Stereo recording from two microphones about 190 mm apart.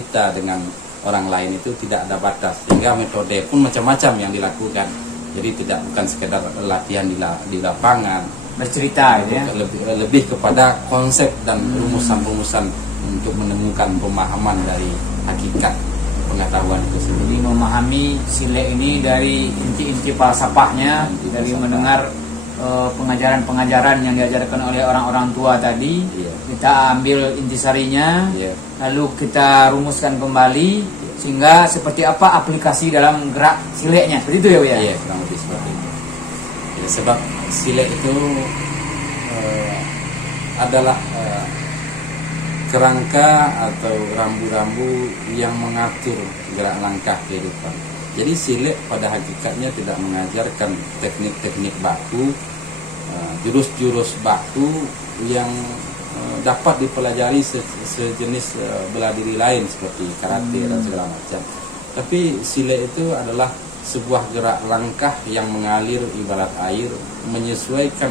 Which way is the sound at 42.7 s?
30° right (ahead or behind).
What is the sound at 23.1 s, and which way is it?
Speech, 15° left (ahead or behind).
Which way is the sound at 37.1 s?
35° right (ahead or behind).